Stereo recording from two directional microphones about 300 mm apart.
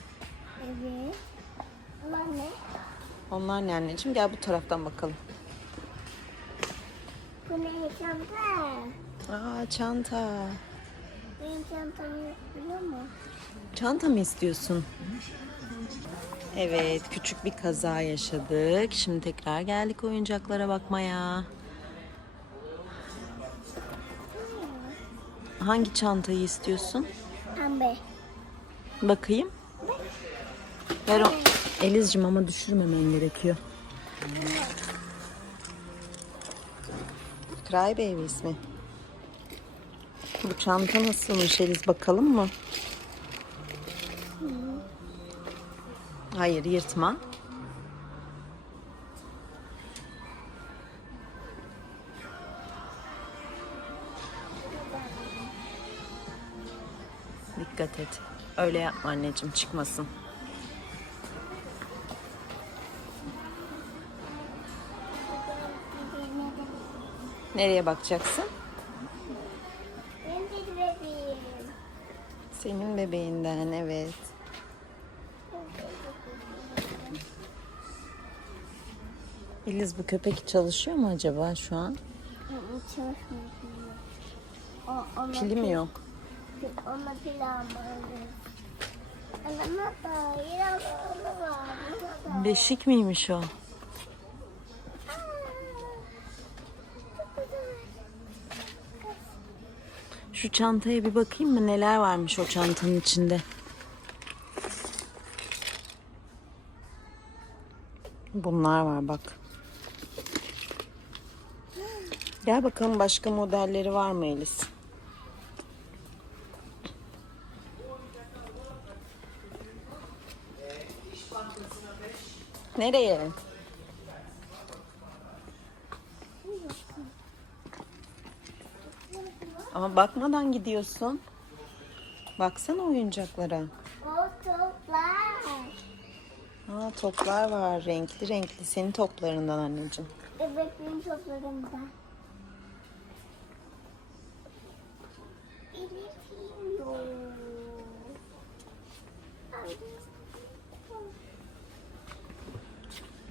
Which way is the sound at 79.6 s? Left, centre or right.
Centre.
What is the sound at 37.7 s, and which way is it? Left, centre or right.
A woman's voice, centre.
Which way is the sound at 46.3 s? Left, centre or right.
Centre.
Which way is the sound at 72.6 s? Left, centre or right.
Centre.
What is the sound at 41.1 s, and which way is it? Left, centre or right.
Speech, centre.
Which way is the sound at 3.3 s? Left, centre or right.
Centre.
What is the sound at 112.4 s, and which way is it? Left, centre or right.
Speech, centre.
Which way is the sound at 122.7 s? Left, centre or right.
Centre.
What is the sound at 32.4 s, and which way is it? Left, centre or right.
Speech, centre.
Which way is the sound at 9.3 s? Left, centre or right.
Centre.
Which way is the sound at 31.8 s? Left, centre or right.
Centre.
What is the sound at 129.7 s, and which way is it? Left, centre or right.
Speech, centre.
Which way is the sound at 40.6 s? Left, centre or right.
Centre.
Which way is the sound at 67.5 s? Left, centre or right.
Centre.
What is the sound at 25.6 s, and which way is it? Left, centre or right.
A woman's voice, centre.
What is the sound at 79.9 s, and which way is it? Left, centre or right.
Speech, centre.